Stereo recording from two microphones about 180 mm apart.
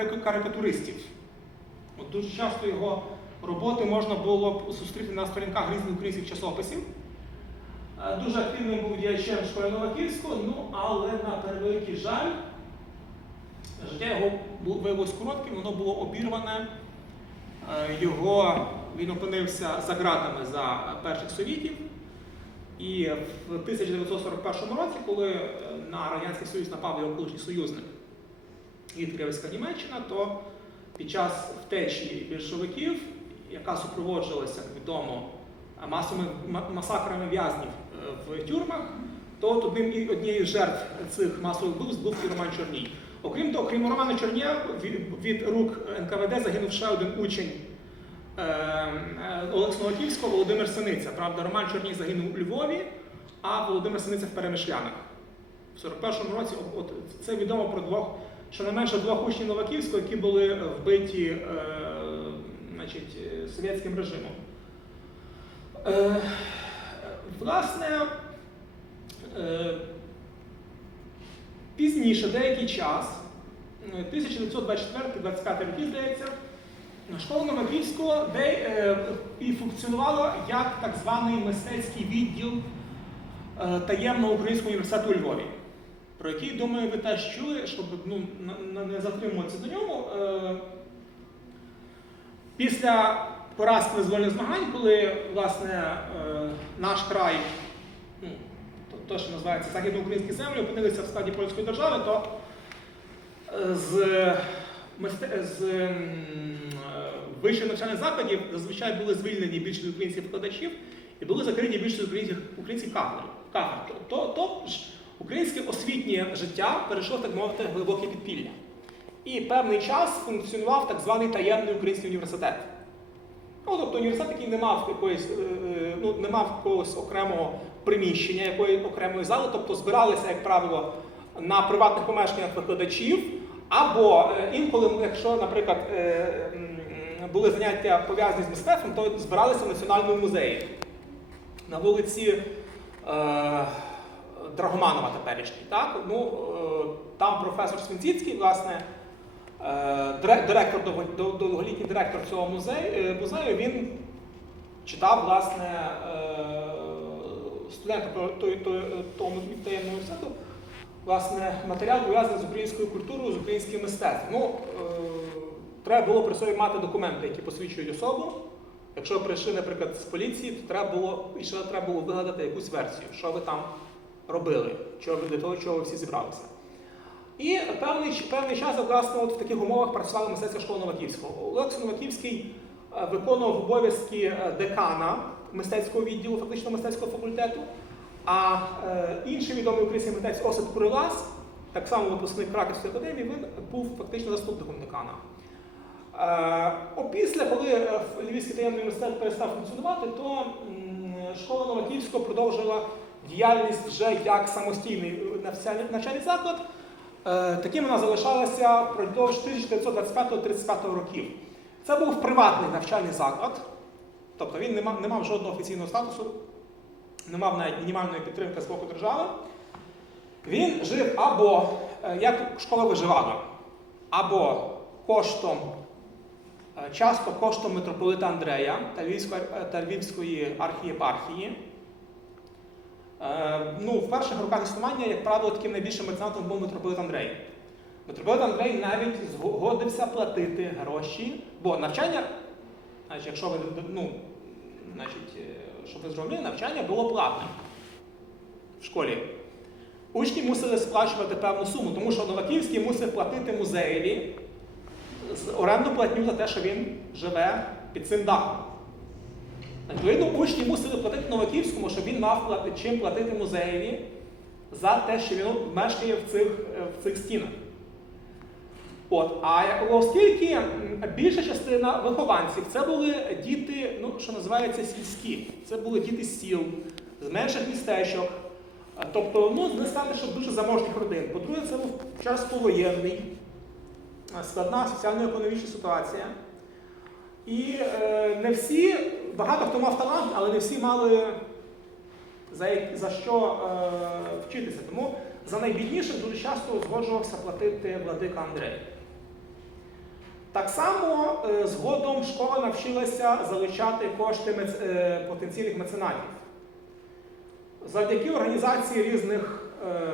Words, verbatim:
карикатуристів. От дуже часто його роботи можна було б зустріти на сторінках різних українських часописів. Дуже активним був діячем школи Новаківського, ну, але на превеликий жаль, життя його виявилось коротким, воно було обірване. Його, він опинився за ґратами за перших совітів. І в тисяча дев'ятсот сорок першому році, коли на Радянський Союз напав його колишній союзник Гітлерівська Німеччина, то під час втечі більшовиків, яка супроводжувалася, як відомо, масовими масакрами в'язнів в тюрмах, то одним, однією з жертв цих масових вбивств був Роман Чорній. Окрім того, крім Романа Чорнія, від рук ен ка ве де загинув ще один учень Олекси Новаківського, Володимир Синиця. Правда, Роман Чорній загинув у Львові, а Володимир Синиця в Перемишлянах. В сорок першому році от, це відомо про двох, щонайменше двох учнів Новаківського, які були вбиті е, значить, совєтським режимом. Е, власне, е, пізніше, деякий час, тисяча дев'ятсот двадцять четвертий двадцять п'ятий роки, здається, школа Новаківського де, е, і функціонувала як так званий мистецький відділ е, таємного Українського університету у Львові, про який, думаю, ви теж чули, щоб ну, на, не затримуватися до ньому. Е, після поразки визвольних змагань, коли, власне, е, наш край, ну, то, що називається західноукраїнські землі, опинилися в складі польської держави, то з, з вищих навчальних закладів зазвичай були звільнені більшість українських викладачів і були закриті більшість українських, українських кафедр. Тож українське освітнє життя перейшло, так мовити, в глибоке підпілля. І певний час функціонував так званий таємний український університет. Ну, тобто університет, який не мав якоїсь, ну, не мав якогось окремого приміщення, якої окремої зали, тобто збиралися, як правило, на приватних помешканнях викладачів, або інколи, якщо, наприклад, були заняття пов'язані з мистецтвом, то збиралися в Національному музеї на вулиці е, Драгоманова теперішній. Так? Ну, е, там професор Свинціцький, власне, е, директор, довголітній директор цього музею, музею, він читав, власне, е, студентам того таємного університету власне, матеріал пов'язаний з українською культурою, з українським мистецтвом. Ну, е треба було при собі мати документи, які посвідчують особу. Якщо прийшли, наприклад, з поліції, то треба було, і ще треба було вигадати якусь версію, що ви там робили, що ви, для того, чого ви всі зібралися. І певний, певний час, власне, от в таких умовах працювала мистецька школа Новаківського. Олексій Новаківський виконував обов'язки декана мистецького відділу, фактично мистецького факультету, а е, інший відомий український митець Осип Курилас, так само випускник Краківської академії, він був фактично заступником декана. Е, опісля, коли Львівський таємний університет перестав функціонувати, то м, школа Новаківського продовжила діяльність вже як самостійний навчальний заклад. Е, таким вона залишалася впродовж тисяча дев'ятсот двадцять п'ятого — тридцять п'ятого років. Це був приватний навчальний заклад, тобто він не мав, не мав жодного офіційного статусу, не мав навіть мінімальної підтримки з боку держави. Він жив або, як школа виживала, або коштом, часто коштом митрополита Андрея та Львівської, та Львівської архієпархії. Ну, в перших роках існування, як правило, таким найбільшим меценатом був митрополит Андрей. Митрополит Андрей навіть згодився платити гроші, бо навчання, значить, якщо ви, ну, значить, щоб ви зрозуміли, навчання було платним в школі. Учні мусили сплачувати певну суму, тому що Новаківський мусив платити музеєві оренду платню за те, що він живе під цим дахом. Відповідно, учні мусили платити Новаківському, щоб він мав чим платити музеєві за те, що він мешкає в цих, в цих стінах. От. А оскільки більша частина вихованців це були діти, ну, що називається, сільські. Це були діти з сіл, з менших містечок. Тобто, ну, не сказати, що дуже заможних родин. По-друге, це був час повоєнний, складна соціально-економічна ситуація. І е, не всі, багато хто мав талант, але не всі мали за, за що е, вчитися. Тому за найбідніших дуже часто згоджувався платити владика Андрей. Так само е, згодом школа навчилася залучати кошти мец, е, потенційних меценатів. Завдяки організації різних е,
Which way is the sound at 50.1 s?
Centre (ahead or behind).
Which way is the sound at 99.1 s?
5° right (ahead or behind).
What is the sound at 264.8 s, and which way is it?
Speech, 5° right (ahead or behind).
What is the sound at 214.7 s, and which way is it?
A man's voice, centre (ahead or behind).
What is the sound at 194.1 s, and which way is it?
Speech, 10° right (ahead or behind).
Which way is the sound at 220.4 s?
Centre (ahead or behind).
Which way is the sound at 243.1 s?
5° right (ahead or behind).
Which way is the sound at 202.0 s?
10° right (ahead or behind).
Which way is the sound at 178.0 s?
10° right (ahead or behind).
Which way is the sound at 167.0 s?
10° right (ahead or behind).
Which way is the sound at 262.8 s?
5° right (ahead or behind).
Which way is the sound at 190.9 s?
10° right (ahead or behind).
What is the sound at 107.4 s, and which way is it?
A man's voice, 10° right (ahead or behind).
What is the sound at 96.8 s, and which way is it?
A man's voice, 5° right (ahead or behind).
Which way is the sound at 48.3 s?
5° right (ahead or behind).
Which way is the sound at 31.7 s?
5° right (ahead or behind).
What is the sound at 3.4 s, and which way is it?
A man's voice, 5° right (ahead or behind).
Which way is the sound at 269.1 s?
5° right (ahead or behind).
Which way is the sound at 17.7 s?
5° right (ahead or behind).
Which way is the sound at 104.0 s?
5° right (ahead or behind).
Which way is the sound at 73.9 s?
5° right (ahead or behind).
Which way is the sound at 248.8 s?
Centre (ahead or behind).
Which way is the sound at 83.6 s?
5° right (ahead or behind).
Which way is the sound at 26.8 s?
5° right (ahead or behind).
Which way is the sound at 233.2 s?
Centre (ahead or behind).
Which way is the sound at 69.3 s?
5° right (ahead or behind).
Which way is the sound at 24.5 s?
5° right (ahead or behind).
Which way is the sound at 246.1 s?
5° right (ahead or behind).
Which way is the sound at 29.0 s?
5° right (ahead or behind).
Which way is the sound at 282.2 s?
15° right (ahead or behind).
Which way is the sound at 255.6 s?
5° right (ahead or behind).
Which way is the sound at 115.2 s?
5° right (ahead or behind).